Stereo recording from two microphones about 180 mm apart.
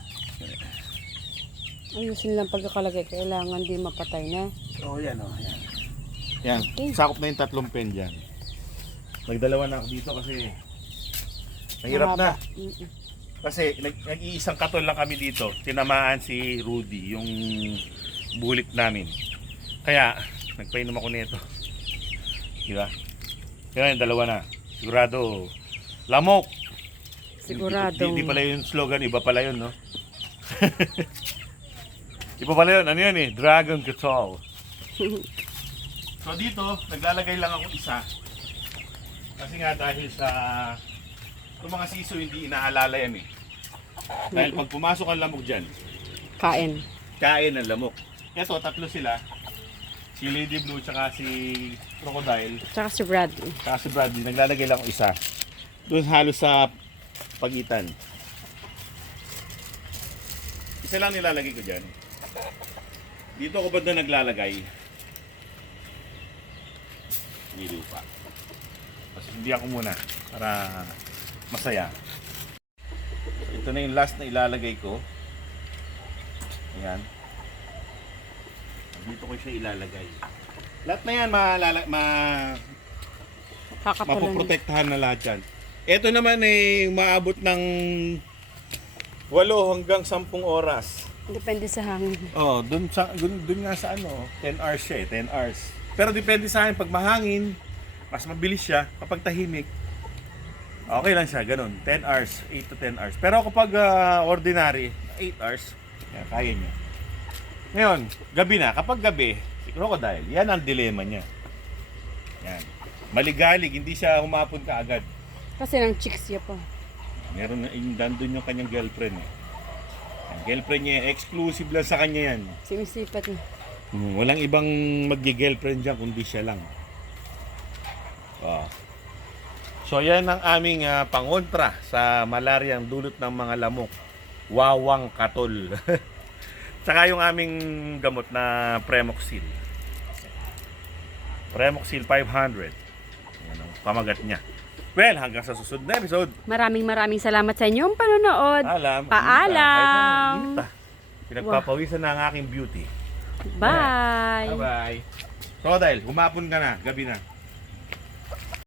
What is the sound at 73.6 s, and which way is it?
A man's voice, 30° right (ahead or behind).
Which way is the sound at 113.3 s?
50° right (ahead or behind).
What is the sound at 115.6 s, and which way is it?
Speech, 20° right (ahead or behind).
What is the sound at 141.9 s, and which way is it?
Speech, 10° right (ahead or behind).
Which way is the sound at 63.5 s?
85° right.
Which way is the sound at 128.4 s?
90° right.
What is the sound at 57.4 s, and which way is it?
Speech, 25° left (ahead or behind).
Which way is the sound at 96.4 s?
15° right (ahead or behind).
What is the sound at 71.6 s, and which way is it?
Speech, 15° right (ahead or behind).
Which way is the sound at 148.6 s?
10° right (ahead or behind).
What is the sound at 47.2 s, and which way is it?
Speech, 45° left (ahead or behind).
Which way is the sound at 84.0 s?
70° right (ahead or behind).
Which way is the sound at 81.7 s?
45° right (ahead or behind).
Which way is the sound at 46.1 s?
5° right (ahead or behind).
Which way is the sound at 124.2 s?
70° right (ahead or behind).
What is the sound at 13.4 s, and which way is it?
Speech, 15° left (ahead or behind).